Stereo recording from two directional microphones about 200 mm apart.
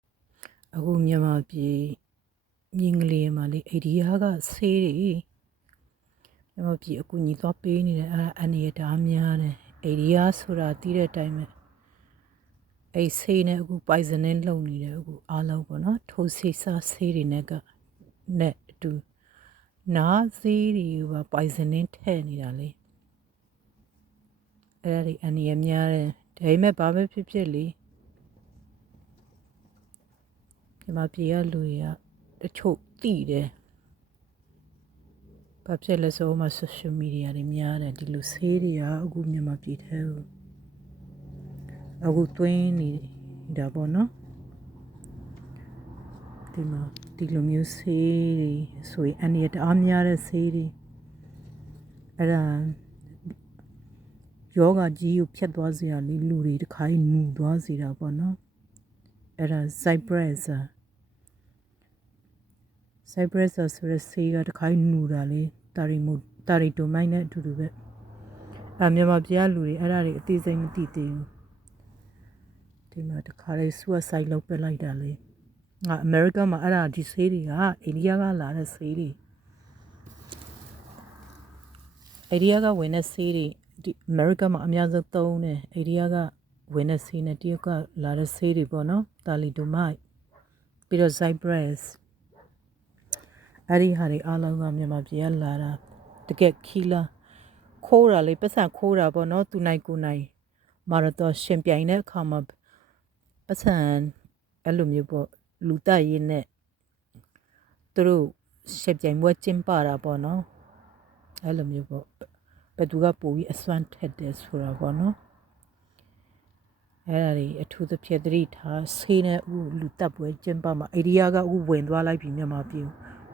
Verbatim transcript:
အခုမြန်မာပြည်မြင်းကလေးမှာလေအိဒီယာကဆေးတွေမြန်မာပြည်အကူအညီသွားပေးနေတယ်အဲ့အနေရတာများတယ်အိဒီယာဆိုတာတီးတဲ့အတိုင်းပဲအဲ့ဆေးနဲ့အခုပိုက်ဇန်နဲ့လုံနေတယ်အခုအားလုံးပေါ့နော်ထိုးဆေးစားဆေးတွေနဲ့ကနဲ့အတူနားဆေးတွေကပိုက်ဇန်နဲ့ထည့်နေတာလေအဲ့ဒီအနေရများတယ်ဒါပေမဲ့ဘာပဲဖြစ်ဖြစ်လေမြန်မာပြည်ကလူတွေကတချို့တိတယ်ဘာဖြစ်လဲဆိုမှ social media တွေများတယ်ဒီလူဆေးတွေကအခုမြန်မာပြည်ထဲကိုအခုတွင်းနေတာပေါ့နော်ဒီမှာဒီလိုမျိုးဆေးတွေဆိုရင်အနေနဲ့အားများတဲ့ဆေးတွေအဲ့ဒါယောဂကြီးကိုဖြတ်သွားစေရလေလူတွေတခါကြီးနူသွားစေတာပေါ့နော်အဲ့ဒါ Cypress Cypress ဆိုတဲ့ဆေးကတခါကြီးနူတာလေတာရီမိုတာရီတိုမိုင်းနဲ့အတူတူပဲအဲမြန်မာပြည်ကလူတွေအဲ့ဒါတွေအသေးစိတ်မသိသေးဘူးဒီမှာတခါလေး suicide လုပ်ပစ်လိုက်တာလေငါအမေရိကန်မှာအဲ့ဒါဒီဆေးတွေကအိန္ဒိယကလာတဲ့ဆေးတွေအိန္ဒိယကဝင်တဲ့ဆေးတွေဒီအမေရိကန်မှာအများဆုံးသုံးတယ်အိန္ဒိယကဝင်တဲ့ဆေးနဲ့တရုတ်ကလာတဲ့ဆေးတွေပေါ့နော်တာလီတိုမိုက်ပြီးတော့ Cypressအဲ့ဒီဟာတွေအားလုံးကမြန်မာပြည်ကလာတာတကယ်ခီလာခိုးတာလေပတ်စံခိုးတာပေါ့နော်သူနိုင်ကိုနိုင်မာရတော့ရှင်ပြိုင်တဲ့အခါမှာပတ်စံအဲ့လိုမျိုးပေါ့လူတက်ရင်းနဲ့သူတို့ရှင်ပြိုင်ပွဲကျင်းပတာပေါ့နော်အဲ့လိုမျိုးပေါ့ဘယ်သူကပိုပြီးအစွမ်းထက်တယ်ဆိုတာပေါ့နော်အဲ့ဒါတွေအထူးသဖြင့်သတိထားဆေးနဲ့ဥလူတက်ပွဲကျင်းပမှာအိန္ဒိယကဥဝင်သွားလိုက်ပြီမြန်မာပြည်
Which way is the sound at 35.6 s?
40° right (ahead or behind).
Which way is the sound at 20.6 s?
40° right (ahead or behind).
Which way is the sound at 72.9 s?
15° right (ahead or behind).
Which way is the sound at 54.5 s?
15° right (ahead or behind).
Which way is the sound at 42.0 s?
15° right (ahead or behind).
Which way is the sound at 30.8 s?
45° right (ahead or behind).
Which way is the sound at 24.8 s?
40° right (ahead or behind).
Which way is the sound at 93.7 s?
15° right (ahead or behind).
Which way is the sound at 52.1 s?
15° right (ahead or behind).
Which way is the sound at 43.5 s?
10° right (ahead or behind).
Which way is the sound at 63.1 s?
15° right (ahead or behind).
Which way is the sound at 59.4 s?
15° right (ahead or behind).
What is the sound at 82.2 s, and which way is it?
Speech, 25° right (ahead or behind).